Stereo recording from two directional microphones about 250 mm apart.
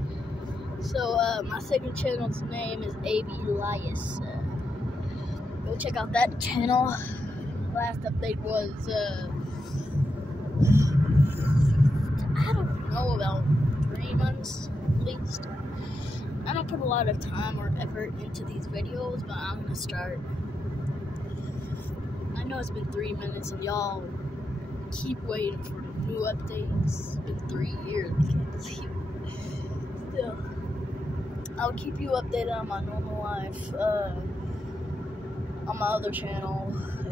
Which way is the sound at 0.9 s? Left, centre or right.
Centre.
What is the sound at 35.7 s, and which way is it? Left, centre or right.
Speech, centre.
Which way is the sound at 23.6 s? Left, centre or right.
Centre.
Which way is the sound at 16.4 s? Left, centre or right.
Left.